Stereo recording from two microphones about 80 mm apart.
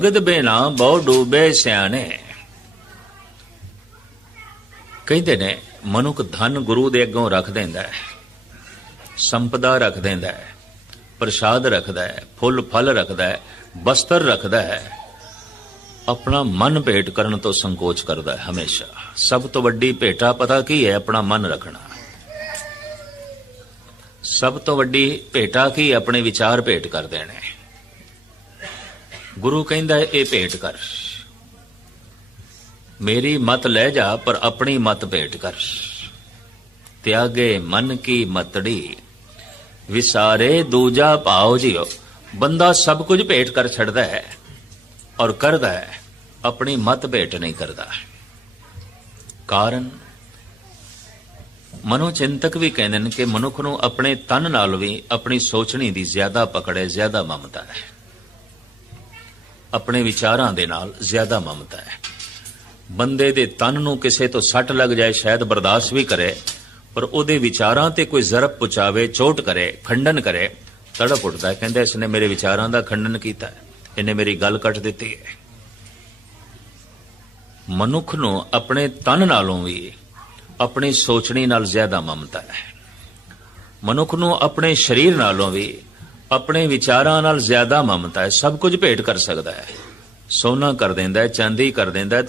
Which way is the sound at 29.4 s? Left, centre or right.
Centre.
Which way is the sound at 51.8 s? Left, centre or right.
Centre.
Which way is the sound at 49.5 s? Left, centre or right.
Right.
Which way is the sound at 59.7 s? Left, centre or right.
Right.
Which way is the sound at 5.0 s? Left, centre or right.
Centre.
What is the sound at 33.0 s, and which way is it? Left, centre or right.
A man's voice, centre.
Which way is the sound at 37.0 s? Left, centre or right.
Centre.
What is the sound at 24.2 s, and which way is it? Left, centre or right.
A man's voice, centre.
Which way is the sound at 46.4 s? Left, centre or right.
Centre.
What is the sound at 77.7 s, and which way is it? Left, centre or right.
A man's voice, centre.